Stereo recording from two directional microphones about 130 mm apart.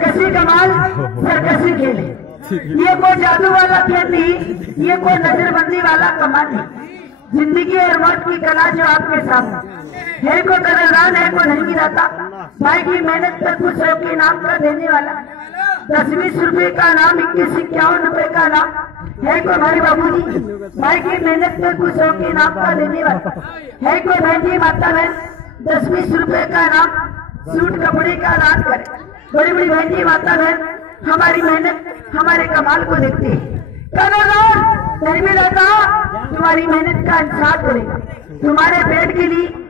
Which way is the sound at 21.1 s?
25° left (ahead or behind).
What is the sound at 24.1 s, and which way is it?
A man's voice, 25° left (ahead or behind).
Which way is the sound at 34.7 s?
25° left (ahead or behind).